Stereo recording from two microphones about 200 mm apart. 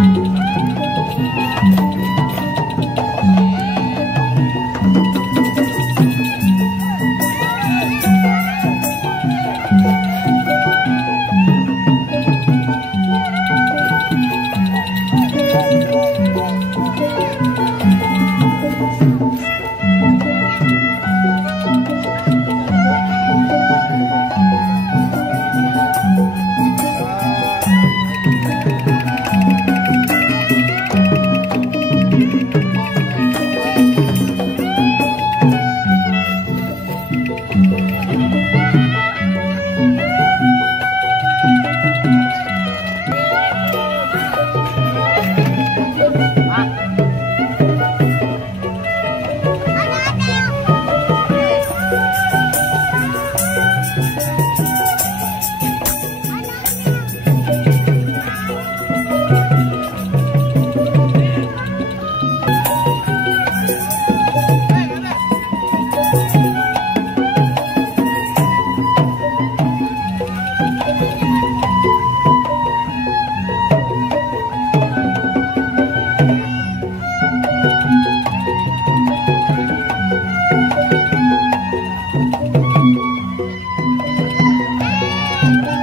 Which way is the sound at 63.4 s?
45° right (ahead or behind).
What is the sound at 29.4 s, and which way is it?
Music, 15° left (ahead or behind).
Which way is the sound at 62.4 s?
25° right (ahead or behind).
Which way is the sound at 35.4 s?
10° left (ahead or behind).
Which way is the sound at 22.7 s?
15° left (ahead or behind).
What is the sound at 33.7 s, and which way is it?
Music, 5° left (ahead or behind).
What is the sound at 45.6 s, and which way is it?
Music, 40° right (ahead or behind).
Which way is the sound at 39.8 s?
10° right (ahead or behind).